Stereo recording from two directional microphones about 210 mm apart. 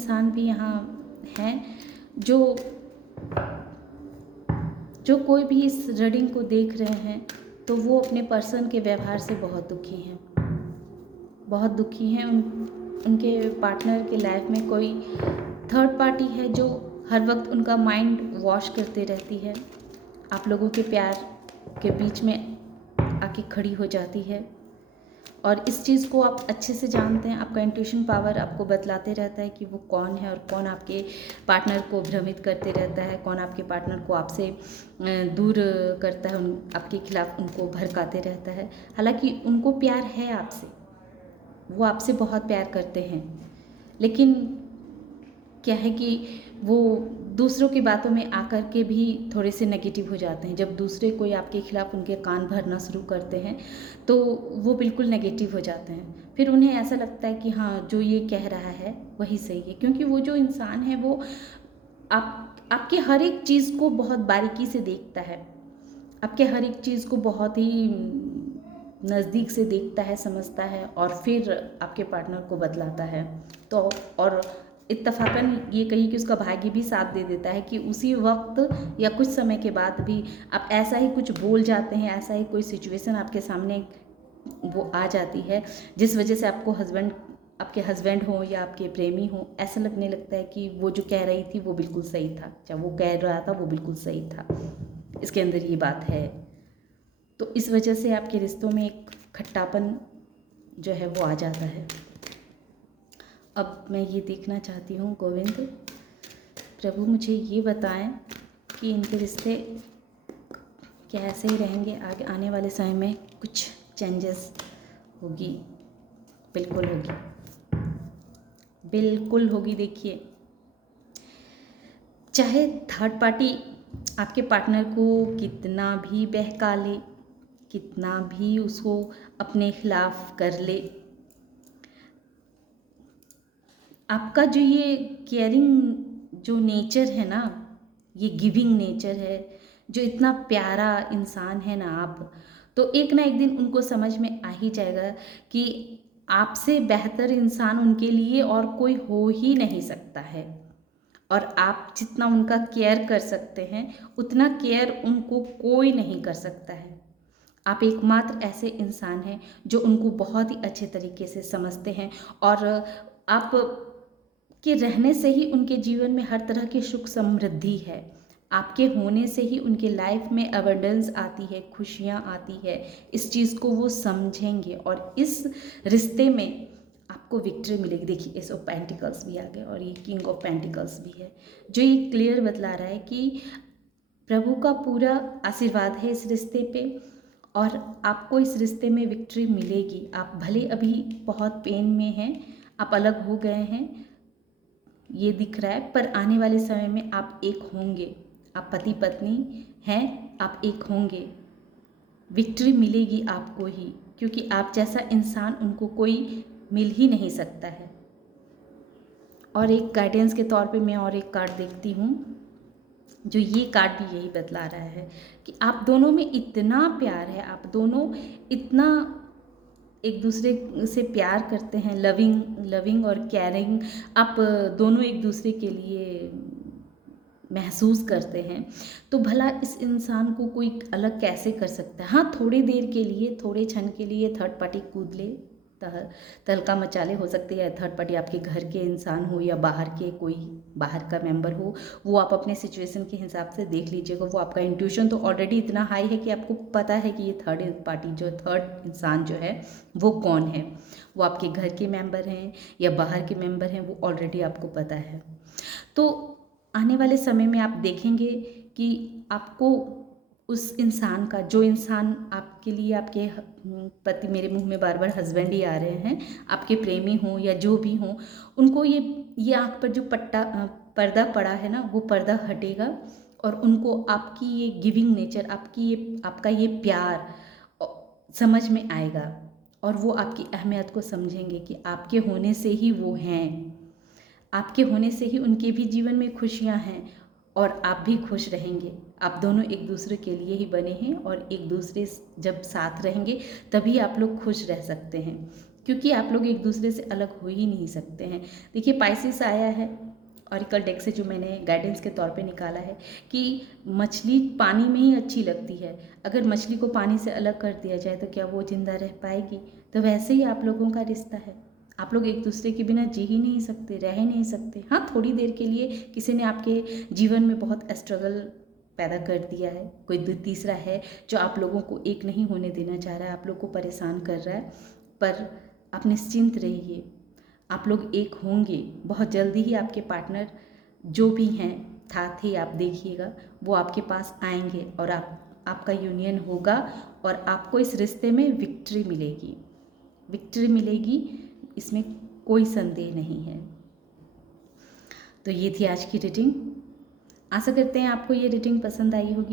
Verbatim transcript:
इंसान भी यहाँ हैं जो जो कोई भी इस रीडिंग को देख रहे हैं तो वो अपने पर्सन के व्यवहार से बहुत दुखी हैं, बहुत दुखी हैं। उन उनके पार्टनर के लाइफ में कोई थर्ड पार्टी है जो हर वक्त उनका माइंड वॉश करते रहती है, आप लोगों के प्यार के बीच में आके खड़ी हो जाती है। और इस चीज़ को आप अच्छे से जानते हैं, आपका इंट्यूशन पावर आपको बतलाते रहता है कि वो कौन है और कौन आपके पार्टनर को भ्रमित करते रहता है, कौन आपके पार्टनर को आपसे दूर करता है, उन आपके खिलाफ उनको भड़काते रहता है। हालांकि उनको प्यार है आपसे, वो आपसे बहुत प्यार करते हैं, लेकिन क्या है कि वो दूसरों की बातों में आकर के भी थोड़े से नेगेटिव हो जाते हैं। जब दूसरे कोई आपके खिलाफ उनके कान भरना शुरू करते हैं तो वो बिल्कुल नेगेटिव हो जाते हैं। फिर उन्हें ऐसा लगता है कि हाँ, जो ये कह रहा है वही सही है, क्योंकि वो जो इंसान है वो आप आपके हर एक चीज़ को बहुत बारीकी से देखता है, आपके हर एक चीज़ को बहुत ही नज़दीक से देखता है, समझता है और फिर आपके पार्टनर को बतलाता है। तो और इत्तफाकन ये कही कि उसका भाग्य भी साथ दे देता है कि उसी वक्त या कुछ समय के बाद भी आप ऐसा ही कुछ बोल जाते हैं, ऐसा ही कोई सिचुएशन आपके सामने वो आ जाती है जिस वजह से आपको हस्बैंड आपके हस्बैंड हो या आपके प्रेमी हो, ऐसा लगने लगता है कि वो जो कह रही थी वो बिल्कुल सही था, चाहे वो कह रहा था वो बिल्कुल सही था, इसके अंदर ये बात है। तो इस वजह से आपके रिश्तों में एक खट्टापन जो है वो आ जाता है। अब मैं ये देखना चाहती हूँ गोविंद प्रभु मुझे ये बताएं कि इनके रिश्ते क्या ऐसे ही रहेंगे, आगे आने वाले समय में कुछ चेंजेस होगी? बिल्कुल होगी, बिल्कुल होगी। देखिए, चाहे थर्ड पार्टी आपके पार्टनर को कितना भी बहका ले, कितना भी उसको अपने खिलाफ कर ले, आपका जो ये केयरिंग जो नेचर है ना, ये गिविंग नेचर है, जो इतना प्यारा इंसान है ना आप, तो एक ना एक दिन उनको समझ में आ ही जाएगा कि आपसे बेहतर इंसान उनके लिए और कोई हो ही नहीं सकता है। और आप जितना उनका केयर कर सकते हैं उतना केयर उनको कोई नहीं कर सकता है। आप एकमात्र ऐसे इंसान हैं जो उनको बहुत ही अच्छे तरीके से समझते हैं और आप के रहने से ही उनके जीवन में हर तरह की सुख समृद्धि है। आपके होने से ही उनके लाइफ में अबंडेंस आती है, खुशियाँ आती है। इस चीज़ को वो समझेंगे और इस रिश्ते में आपको विक्ट्री मिलेगी। देखिए, एस ऑफ पेंटिकल्स भी आ गए और ये किंग ऑफ पेंटिकल्स भी है, जो ये क्लियर बतला रहा है कि प्रभु का पूरा आशीर्वाद है इस रिश्ते पे और आपको इस रिश्ते में विक्ट्री मिलेगी। आप भले अभी बहुत पेन में हैं, आप अलग हो गए हैं, ये दिख रहा है, पर आने वाले समय में आप एक होंगे। आप पति पत्नी हैं, आप एक होंगे। विक्ट्री मिलेगी आपको ही, क्योंकि आप जैसा इंसान उनको कोई मिल ही नहीं सकता है। और एक गाइडेंस के तौर पे मैं और एक कार्ड देखती हूँ, जो ये कार्ड भी यही बतला रहा है कि आप दोनों में इतना प्यार है, आप दोनों इतना एक दूसरे से प्यार करते हैं, लविंग लविंग और केयरिंग आप दोनों एक दूसरे के लिए महसूस करते हैं। तो भला इस इंसान को कोई अलग कैसे कर सकता है। हाँ, थोड़ी देर के लिए, थोड़े क्षण के लिए थर्ड पार्टी कूद ले, तहलका मचाले, हो सकती है थर्ड पार्टी आपके घर के इंसान हो या बाहर के कोई बाहर का मेंबर हो, वो आप अपने सिचुएशन के हिसाब से देख लीजिएगा। वो आपका इंट्यूशन तो ऑलरेडी इतना हाई है कि आपको पता है कि ये थर्ड पार्टी जो थर्ड इंसान जो है वो कौन है। वो आपके घर के मेंबर हैं या बाहर के मेंबर हैं, वो ऑलरेडी आपको पता है। तो आने वाले समय में आप देखेंगे कि आपको उस इंसान का, जो इंसान आपके लिए, आपके पति, मेरे मुंह में बार बार हस्बैंड ही आ रहे हैं, आपके प्रेमी हों या जो भी हों, उनको ये ये आँख पर जो पट्टा पर्दा पड़ा है ना, वो पर्दा हटेगा और उनको आपकी ये गिविंग नेचर, आपकी ये आपका ये प्यार समझ में आएगा और वो आपकी अहमियत को समझेंगे कि आपके होने से ही वो हैं, आपके होने से ही उनके भी जीवन में खुशियाँ हैं और आप भी खुश रहेंगे। आप दोनों एक दूसरे के लिए ही बने हैं और एक दूसरे जब साथ रहेंगे तभी आप लोग खुश रह सकते हैं, क्योंकि आप लोग एक दूसरे से अलग हो ही नहीं सकते हैं। देखिए, पाइसेस आया है ऑरिकल डेक से, जो मैंने गाइडेंस के तौर पे निकाला है कि मछली पानी में ही अच्छी लगती है। अगर मछली को पानी से अलग कर दिया जाए तो क्या वो जिंदा रह पाएगी? तो वैसे ही आप लोगों का रिश्ता है, आप लोग एक दूसरे के बिना जी ही नहीं सकते, रह ही नहीं सकते। हाँ, थोड़ी देर के लिए किसी ने आपके जीवन में बहुत स्ट्रगल पैदा कर दिया है, कोई तीसरा है जो आप लोगों को एक नहीं होने देना चाह रहा है, आप लोग को परेशान कर रहा है, पर आप निश्चिंत रहिए, आप लोग एक होंगे। बहुत जल्दी ही आपके पार्टनर जो भी हैं साथ ही आप देखिएगा, वो आपके पास आएंगे और आप आपका यूनियन होगा और आपको इस रिश्ते में विक्ट्री मिलेगी, विक्ट्री मिलेगी, इसमें कोई संदेह नहीं है। तो ये थी आज की रीडिंग। आशा करते हैं आपको ये रीडिंग पसंद आई होगी।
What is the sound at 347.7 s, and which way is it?
A woman's voice, 50° right (ahead or behind).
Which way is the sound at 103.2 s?
50° right (ahead or behind).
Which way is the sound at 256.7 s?
55° right (ahead or behind).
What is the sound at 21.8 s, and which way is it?
A woman's voice, 50° right (ahead or behind).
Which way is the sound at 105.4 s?
30° right (ahead or behind).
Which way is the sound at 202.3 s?
50° right (ahead or behind).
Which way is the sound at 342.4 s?
50° right (ahead or behind).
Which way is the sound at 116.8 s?
50° right (ahead or behind).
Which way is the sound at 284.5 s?
50° right (ahead or behind).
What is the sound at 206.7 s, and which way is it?
A woman's voice, 50° right (ahead or behind).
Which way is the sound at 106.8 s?
50° right (ahead or behind).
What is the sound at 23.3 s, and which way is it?
A woman's voice, 50° right (ahead or behind).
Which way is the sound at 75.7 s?
50° right (ahead or behind).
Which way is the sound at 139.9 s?
50° right (ahead or behind).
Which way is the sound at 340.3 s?
50° right (ahead or behind).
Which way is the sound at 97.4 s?
50° right (ahead or behind).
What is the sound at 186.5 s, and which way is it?
A woman's voice, 55° right (ahead or behind).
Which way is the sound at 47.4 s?
50° right (ahead or behind).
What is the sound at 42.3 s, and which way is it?
A woman's voice, 50° right (ahead or behind).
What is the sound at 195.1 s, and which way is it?
A woman's voice, 50° right (ahead or behind).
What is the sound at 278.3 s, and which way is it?
A woman's voice, 50° right (ahead or behind).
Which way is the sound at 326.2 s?
50° right (ahead or behind).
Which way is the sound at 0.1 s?
50° right (ahead or behind).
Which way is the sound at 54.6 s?
50° right (ahead or behind).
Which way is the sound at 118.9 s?
50° right (ahead or behind).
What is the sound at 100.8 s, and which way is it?
A woman's voice, 50° right (ahead or behind).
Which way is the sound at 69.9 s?
50° right (ahead or behind).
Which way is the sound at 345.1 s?
50° right (ahead or behind).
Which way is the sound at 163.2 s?
50° right (ahead or behind).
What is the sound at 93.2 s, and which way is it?
A woman's voice, 50° right (ahead or behind).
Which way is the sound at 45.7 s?
50° right (ahead or behind).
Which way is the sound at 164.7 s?
50° right (ahead or behind).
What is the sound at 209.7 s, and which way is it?
A woman's voice, 50° right (ahead or behind).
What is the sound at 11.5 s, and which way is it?
A woman's voice, 50° right (ahead or behind).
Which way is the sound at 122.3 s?
50° right (ahead or behind).